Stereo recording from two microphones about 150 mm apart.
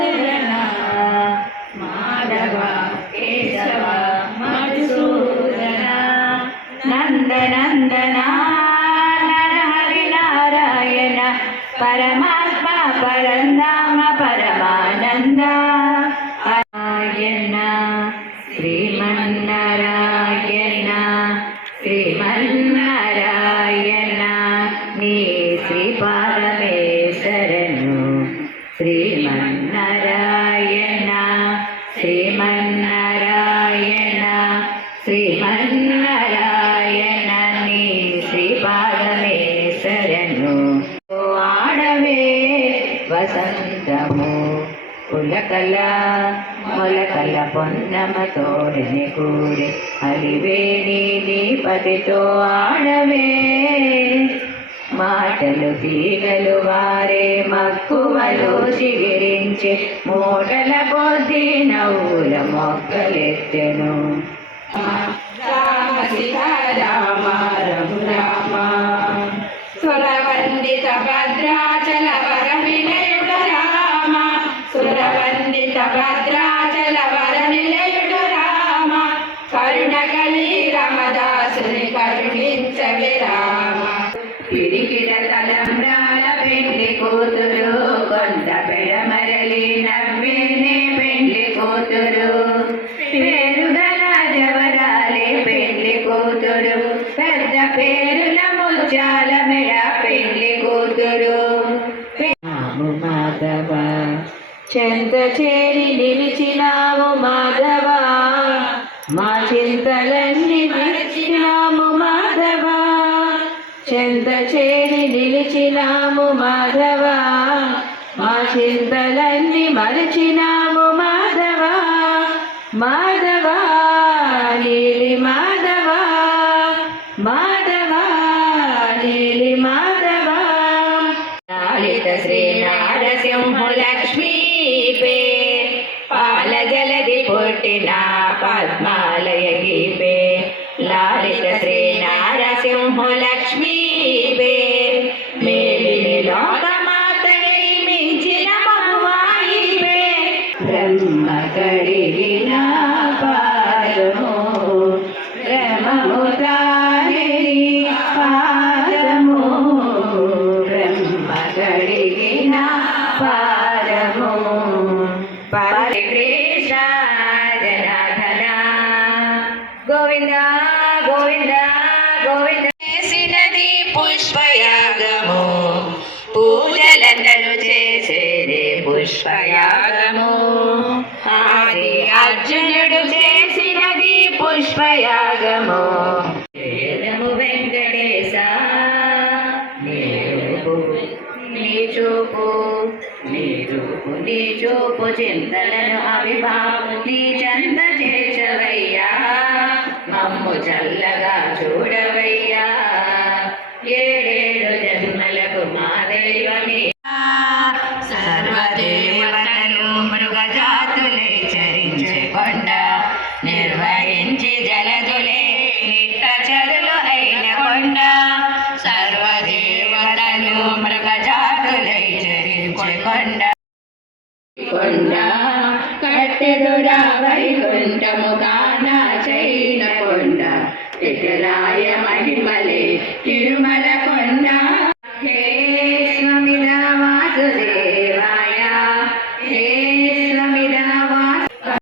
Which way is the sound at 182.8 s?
30° left (ahead or behind).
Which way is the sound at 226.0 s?
35° right (ahead or behind).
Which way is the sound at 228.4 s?
45° right (ahead or behind).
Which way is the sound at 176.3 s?
10° left (ahead or behind).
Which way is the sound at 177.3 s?
65° left (ahead or behind).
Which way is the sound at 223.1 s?
5° right (ahead or behind).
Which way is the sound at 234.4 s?
50° right (ahead or behind).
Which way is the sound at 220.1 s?
Centre (ahead or behind).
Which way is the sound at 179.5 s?
85° left.